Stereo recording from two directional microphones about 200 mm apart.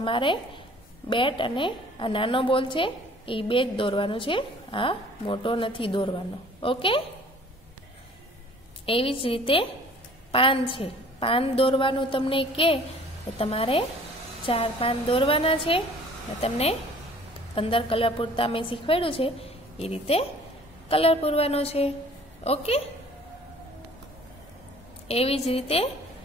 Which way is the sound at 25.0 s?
30° left (ahead or behind).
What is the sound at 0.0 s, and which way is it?
A woman's voice, 25° left (ahead or behind).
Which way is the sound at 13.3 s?
30° left (ahead or behind).